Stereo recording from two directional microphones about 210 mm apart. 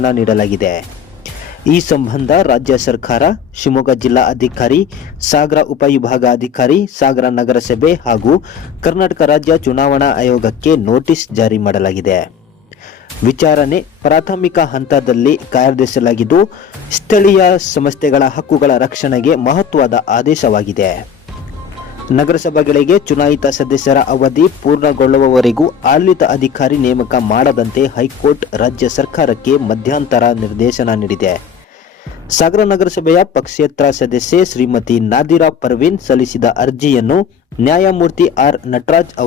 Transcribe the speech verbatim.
ನೀಡಲಾಗಿದೆ. ಈ ಸಂಬಂಧ ರಾಜ್ಯ ಸರ್ಕಾರ, ಶಿವಮೊಗ್ಗ ಜಿಲ್ಲಾ ಅಧಿಕಾರಿ, ಸಾಗರ ಉಪವಿಭಾಗ ಅಧಿಕಾರಿ, ಸಾಗರ ನಗರಸಭೆ ಹಾಗೂ ಕರ್ನಾಟಕ ರಾಜ್ಯ ಚುನಾವಣಾ ಆಯೋಗಕ್ಕೆ ನೋಟಿಸ್ ಜಾರಿ ಮಾಡಲಾಗಿದೆ. ವಿಚಾರಣೆ ಪ್ರಾಥಮಿಕ ಹಂತದಲ್ಲಿ ಕಾಯ್ದಿರಿಸಲಾಗಿದ್ದು, ಸ್ಥಳೀಯ ಸಂಸ್ಥೆಗಳ ಹಕ್ಕುಗಳ ರಕ್ಷಣೆಗೆ ಮಹತ್ವದ ಆದೇಶವಾಗಿದೆ. ನಗರಸಭೆಗಳಿಗೆ ಚುನಾಯಿತ ಸದಸ್ಯರ ಅವಧಿ ಪೂರ್ಣಗೊಳ್ಳುವವರೆಗೂ ಆಡಳಿತ ಅಧಿಕಾರಿ ನೇಮಕ ಮಾಡದಂತೆ ಹೈಕೋರ್ಟ್ ರಾಜ್ಯ ಸರ್ಕಾರಕ್ಕೆ ಮಧ್ಯಂತರ ನಿರ್ದೇಶನ ನೀಡಿದೆ. ಸಾಗರ ನಗರಸಭೆಯ ಪಕ್ಷೇತರ ಸದಸ್ಯೆ ಶ್ರೀಮತಿ ನಾದಿರಾ ಪರ್ವೀನ್ ಸಲ್ಲಿಸಿದ ಅರ್ಜಿಯನ್ನು ನ್ಯಾಯಮೂರ್ತಿ ಆರ್ ನಟರಾಜ್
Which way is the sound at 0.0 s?
45° left (ahead or behind).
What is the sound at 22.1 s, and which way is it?
Speech, 40° left (ahead or behind).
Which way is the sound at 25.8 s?
40° left (ahead or behind).